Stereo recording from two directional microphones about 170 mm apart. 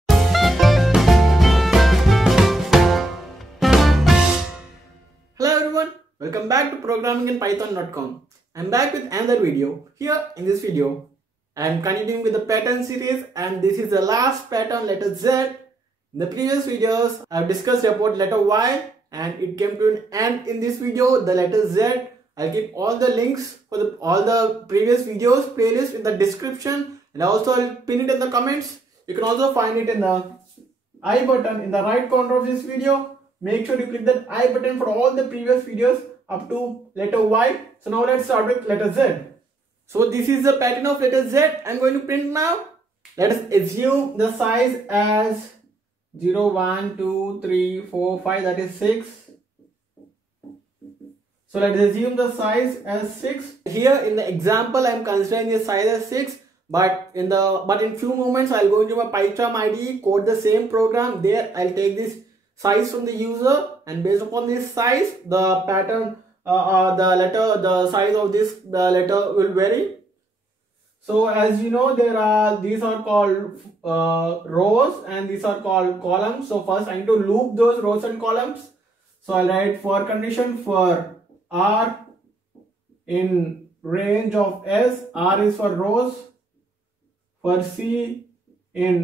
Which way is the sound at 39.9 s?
15° right (ahead or behind).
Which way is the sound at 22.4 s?
20° right (ahead or behind).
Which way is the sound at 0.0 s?
Centre (ahead or behind).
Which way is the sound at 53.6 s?
20° right (ahead or behind).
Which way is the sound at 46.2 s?
5° right (ahead or behind).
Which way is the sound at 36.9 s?
10° right (ahead or behind).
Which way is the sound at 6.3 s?
20° right (ahead or behind).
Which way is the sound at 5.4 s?
20° right (ahead or behind).